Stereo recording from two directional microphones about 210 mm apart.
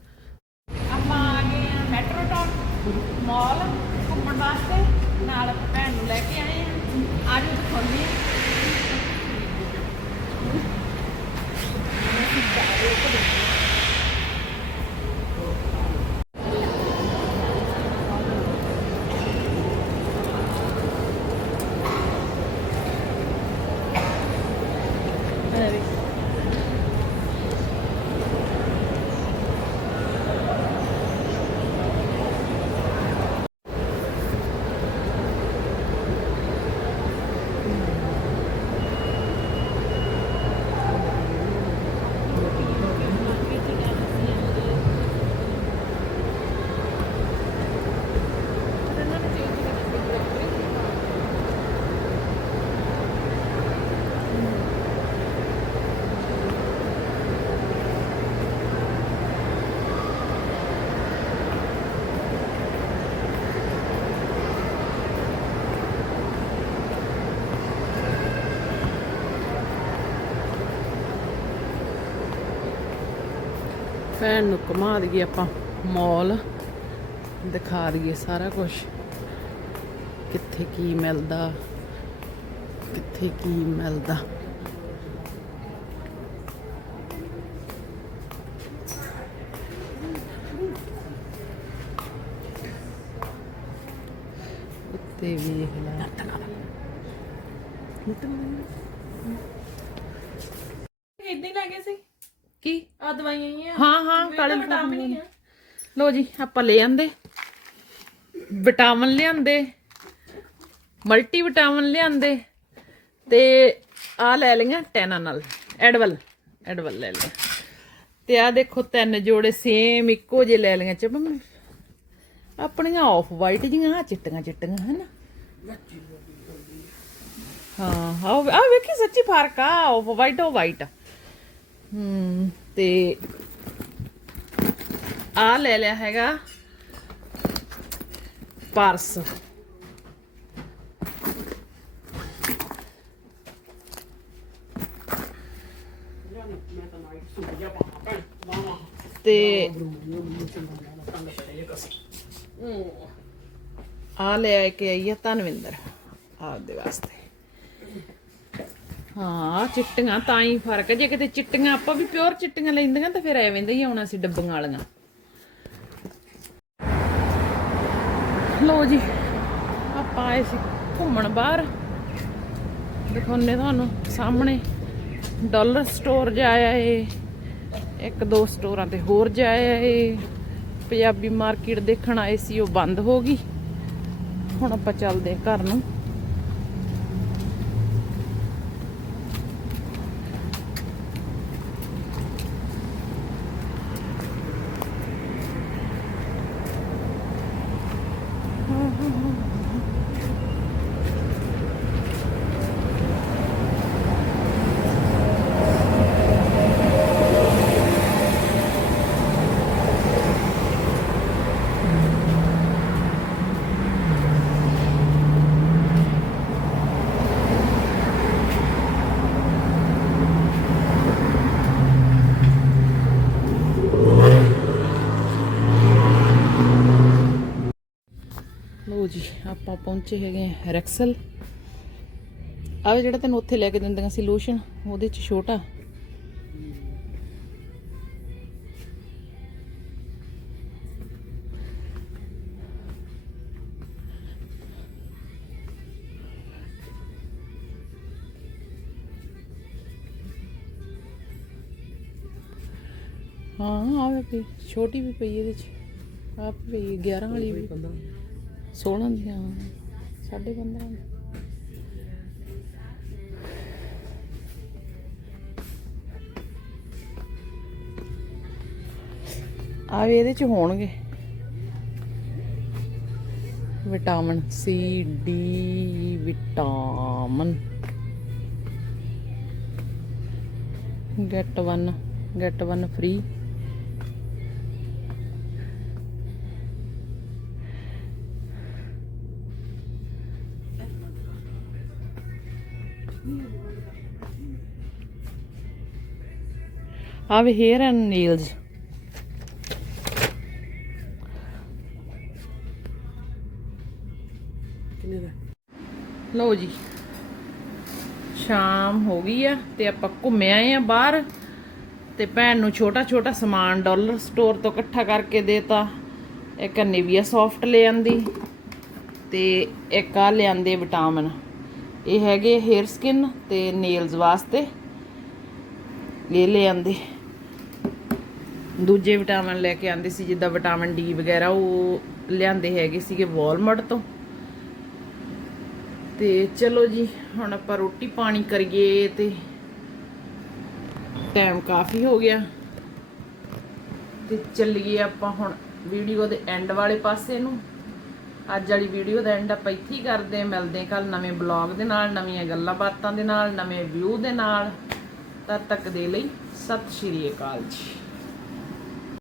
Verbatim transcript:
ਆਪਾਂ ਆ ਗਏ ਆ ਮੈਟਰੋ ਟਾਊਨ ਮॉल ਘੁੰਮਣ ਵਾਸਤੇ, ਨਾਲ ਭੈਣ ਨੂੰ ਲੈ ਕੇ ਆਏ ਆ। ਅੱਜ ਦਿਖਾਉਂਦੇ ਆ ਭੈਣ ਨੂੰ ਘੁਮਾ ਦਈਏ ਆਪਾਂ ਮॉल, ਦਿਖਾ ਦਈਏ ਸਾਰਾ ਕੁਝ, ਕਿੱਥੇ ਕੀ ਮਿਲਦਾ ਕਿੱਥੇ ਕੀ ਮਿਲਦਾ। ਉੱਤੇ ਵੇਖ ਲੈ ਇਦਾਂ ਹੀ ਲੱਗੇ ਸੀ ਕੀ ਆ ਦਵਾਈਆਂ। ਹਾਂ ਹਾਂ ਕਾਲੇ ਵਿਟਾਮਿਨ। ਲੋ ਜੀ ਆਪਾਂ ਲੈ ਆਂਦੇ ਵਿਟਾਮਿਨ, ਲਿਆਂਦੇ ਮਲਟੀ ਵਿਟਾਮਿਨ, ਲਿਆਂਦੇ ਤੇ ਆ ਲੈ ਲਈਆਂ ਟੈਨਾਨਲ ਐਡਵਲ ਐਡਵਲ ਲੈ ਲਿਆ। ਤੇ ਆ ਦੇਖੋ ਤਿੰਨ ਜੋੜੇ ਸੇਮ ਇੱਕੋ ਜਿਹੇ ਲੈ ਲਈਆਂ। ਚਪ ਆਪਣੀਆਂ ਆਫ ਵਾਈਟ ਜੀਆਂ ਚਿੱਟੀਆਂ ਚਿੱਟੀਆਂ ਹਨਾ। ਹਾਂ ਆ ਵੇਖੀ ਸੱਚੀ ਫਰਕ ਆ, ਆਫ ਵਾਈਟ ਉਹ ਵਾਈਟ। ਹਮ ਤੇ ਆ ਲੈ ਲਿਆ ਹੈਗਾ ਪਰਸ। ਤੇ ਆ ਲੈ ਕੇ ਆਈ ਆ ਧਨਵਿੰਦਰ ਆਪਦੇ ਵਾਸਤੇ। ਹਾਂ ਚਿੱਟੀਆਂ ਤਾਂ ਹੀ ਫਰਕ ਹੈ। ਜੇ ਕਿਤੇ ਚਿੱਟੀਆਂ ਆਪਾਂ ਵੀ ਪਿਓਰ ਚਿੱਟੀਆਂ ਲੈਂਦੀਆਂ ਤਾਂ ਫਿਰ ਐਵੇਂ ਦਾ ਹੀ ਆਉਣਾ ਸੀ ਡੱਬੀਆਂ ਵਾਲੀਆਂ। ਲੋ ਜੀ ਆਪਾਂ ਆਏ ਸੀ ਘੁੰਮਣ ਬਾਹਰ, ਦਿਖਾਉਂਦੇ ਤੁਹਾਨੂੰ ਸਾਹਮਣੇ ਡਾਲਰ ਸਟੋਰ ਜਾਇਆ ਏ, ਇੱਕ ਦੋ ਸਟੋਰਾਂ ਤੇ ਹੋਰ ਜਾਇਆ ਏ। ਪੰਜਾਬੀ ਮਾਰਕੀਟ ਦੇਖਣ ਆਏ ਸੀ, ਉਹ ਬੰਦ ਹੋ ਗਈ। ਹੁਣ ਆਪਾਂ ਚੱਲਦੇ ਘਰ ਨੂੰ। ਜੀ ਆਪਾਂ ਪਹੁੰਚੇ ਹੈਗੇ ਰੈਕਸਲ। ਆਹ ਜਿਹੜਾ ਤੈਨੂੰ ਉੱਥੇ ਲੈ ਕੇ ਦਿੰਦੀਆਂ ਸੀ ਲੋਸ਼ਨ, ਉਹਦੇ ਚ ਛੋਟਾ ਹਾਂ ਆਵੇ ਪਈ, ਛੋਟੀ ਵੀ ਪਈ ਇਹਦੇ ਚ, ਆਪ ਪਈ ਗਿਆਰਾਂ ਵਾਲੀ ਵੀ, सोलह दी हाँ साढ़े पंद्रह आवे इहदे च होणगे vitamin C D vitamin get one get one free आवे हेयर एंड नेल्स लो जी शाम हो गई है ते आपां घूमे आए हैं बाहर ते भैन नूं छोटा छोटा समान डॉलर स्टोर तो इकट्ठा करके देता। एक निविया सॉफ्ट ले आंदी ते एक आ ले आंदे विटामिन, ये हैगे हेयर स्किन ते नेल्स वास्ते ये ले आंदे। दूजे विटामिन लैके आंदे सी जिद्दां विटामिन डी वगैरह वो लिआंदे हैगे सीगे वॉलमार्ट तो। ते चलो जी हुण आपां रोटी पानी करिए ते टाइम काफ़ी हो गया ते चलिए आपां हुण वीडियो दे एंड वाले पासे नूं। अज वाली वीडियो दा एंड आपां इत्थे ही करदे, मिलदे कल नवें ब्लॉग दे नाल, नवीं गल्लां बातां दे नाल, नवें व्यू दे नाल। तद तक दे लई सत श्री अकाल जी।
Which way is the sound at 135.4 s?
5° left (ahead or behind).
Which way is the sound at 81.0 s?
20° left (ahead or behind).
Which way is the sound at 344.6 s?
5° left (ahead or behind).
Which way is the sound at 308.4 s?
10° left (ahead or behind).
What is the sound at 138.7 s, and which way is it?
A woman's voice, 5° left (ahead or behind).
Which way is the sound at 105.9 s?
10° left (ahead or behind).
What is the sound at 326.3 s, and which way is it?
Speech, centre (ahead or behind).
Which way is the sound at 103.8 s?
25° left (ahead or behind).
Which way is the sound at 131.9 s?
5° right (ahead or behind).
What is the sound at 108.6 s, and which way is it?
Speech, centre (ahead or behind).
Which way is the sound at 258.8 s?
25° left (ahead or behind).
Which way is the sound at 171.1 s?
10° left (ahead or behind).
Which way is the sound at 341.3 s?
30° left (ahead or behind).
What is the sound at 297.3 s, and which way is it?
A woman's voice, 5° left (ahead or behind).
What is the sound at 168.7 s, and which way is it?
Speech, 10° left (ahead or behind).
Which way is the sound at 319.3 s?
5° left (ahead or behind).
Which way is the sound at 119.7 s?
10° left (ahead or behind).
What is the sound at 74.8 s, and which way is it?
Speech, 10° left (ahead or behind).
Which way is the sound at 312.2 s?
5° left (ahead or behind).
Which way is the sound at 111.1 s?
5° left (ahead or behind).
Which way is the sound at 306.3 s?
5° left (ahead or behind).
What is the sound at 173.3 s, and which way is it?
Speech, centre (ahead or behind).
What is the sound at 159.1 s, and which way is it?
Speech, 20° left (ahead or behind).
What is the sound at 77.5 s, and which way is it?
Speech, 15° left (ahead or behind).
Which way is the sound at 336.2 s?
10° left (ahead or behind).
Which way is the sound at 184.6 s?
15° right (ahead or behind).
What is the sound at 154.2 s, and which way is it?
Speech, 10° left (ahead or behind).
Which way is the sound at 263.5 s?
10° left (ahead or behind).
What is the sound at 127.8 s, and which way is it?
Speech, 5° left (ahead or behind).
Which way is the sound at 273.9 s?
15° left (ahead or behind).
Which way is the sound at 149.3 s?
30° right (ahead or behind).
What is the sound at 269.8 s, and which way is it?
Music, 10° left (ahead or behind).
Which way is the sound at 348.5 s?
10° left (ahead or behind).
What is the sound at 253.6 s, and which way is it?
Speech, 25° left (ahead or behind).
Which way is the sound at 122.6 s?
15° left (ahead or behind).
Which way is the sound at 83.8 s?
15° left (ahead or behind).